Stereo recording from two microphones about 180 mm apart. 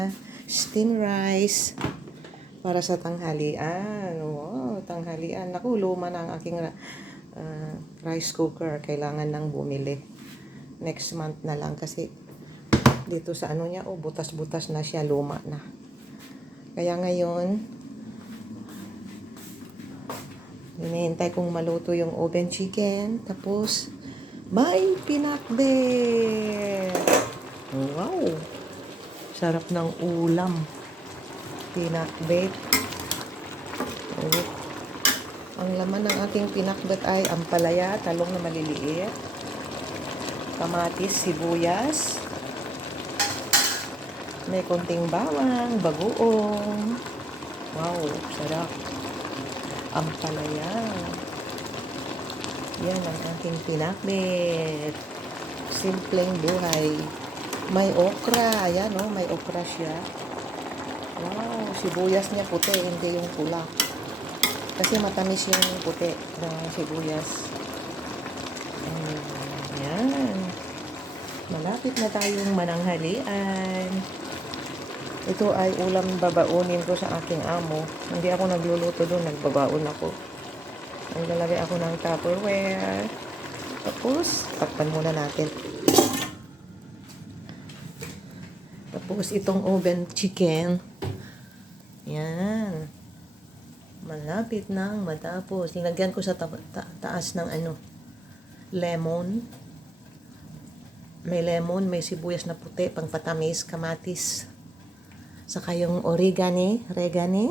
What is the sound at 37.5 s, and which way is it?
Speech, 15° right (ahead or behind).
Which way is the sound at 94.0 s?
5° right (ahead or behind).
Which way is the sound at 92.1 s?
5° left (ahead or behind).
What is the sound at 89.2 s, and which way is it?
Speech, 5° right (ahead or behind).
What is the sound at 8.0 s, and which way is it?
A woman's voice, 10° right (ahead or behind).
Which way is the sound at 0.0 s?
15° right (ahead or behind).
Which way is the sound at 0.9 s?
40° right (ahead or behind).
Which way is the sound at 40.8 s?
5° right (ahead or behind).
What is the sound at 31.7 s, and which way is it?
Speech, 10° right (ahead or behind).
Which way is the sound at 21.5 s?
10° right (ahead or behind).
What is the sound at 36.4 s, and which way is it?
Speech, 25° right (ahead or behind).